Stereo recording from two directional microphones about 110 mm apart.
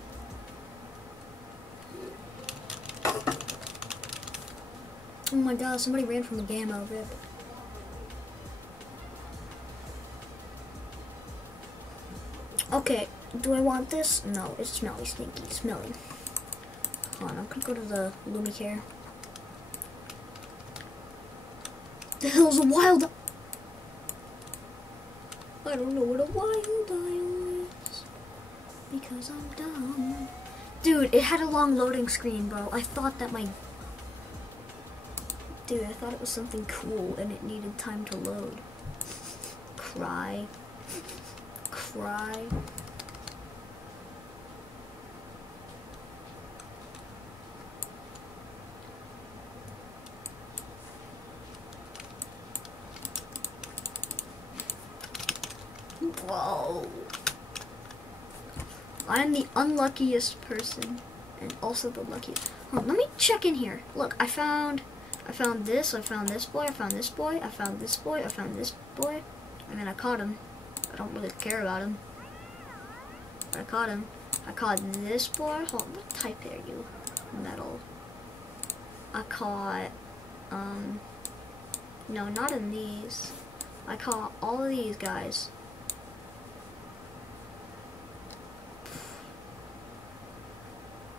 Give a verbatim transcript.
Oh my god, somebody ran from a Gamma Rip. Okay, do I want this? No, it's smelly, stinky, smelly. Hold on, I'm gonna go to the Lumicare. The hell's a wild? I don't know what a wild eye is because I'm dumb. Dude, it had a long loading screen, bro. I thought that my Dude, I thought it was something cool and it needed time to load. Cry. Cry. Whoa. I'm the unluckiest person and also the luckiest. Hold on, let me check in here. Look, I found I found this, I found this boy, I found this boy, I found this boy, I found this boy. I mean, I caught him. I don't really care about him. But I caught him. I caught this boy. Hold on, what type are you? Metal. I caught, um, no, not in these. I caught all of these guys.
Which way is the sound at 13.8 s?
Centre (ahead or behind).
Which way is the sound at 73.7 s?
5° left (ahead or behind).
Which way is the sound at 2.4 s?
5° right (ahead or behind).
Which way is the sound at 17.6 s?
20° left (ahead or behind).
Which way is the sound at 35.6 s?
Centre (ahead or behind).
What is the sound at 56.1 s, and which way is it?
Bird, centre (ahead or behind).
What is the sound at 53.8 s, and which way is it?
Mechanisms, 20° left (ahead or behind).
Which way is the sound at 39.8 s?
5° left (ahead or behind).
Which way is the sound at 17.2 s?
5° right (ahead or behind).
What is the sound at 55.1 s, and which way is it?
Typing, centre (ahead or behind).